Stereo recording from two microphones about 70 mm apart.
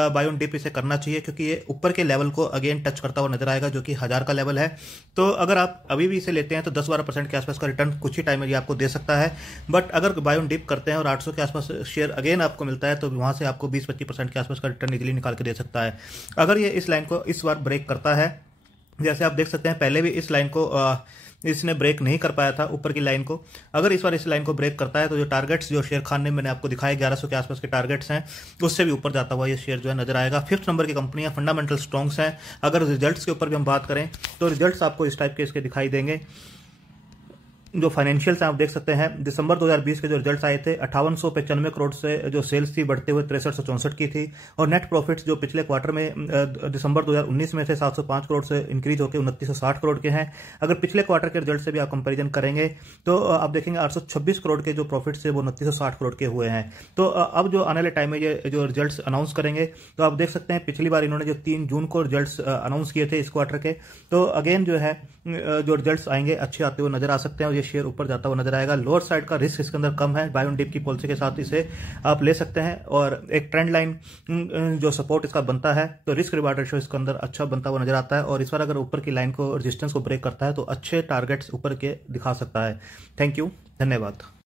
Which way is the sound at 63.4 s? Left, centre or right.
Right.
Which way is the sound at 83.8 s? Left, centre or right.
Centre.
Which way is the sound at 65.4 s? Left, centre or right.
Right.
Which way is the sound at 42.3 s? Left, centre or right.
Right.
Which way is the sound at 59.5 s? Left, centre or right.
Right.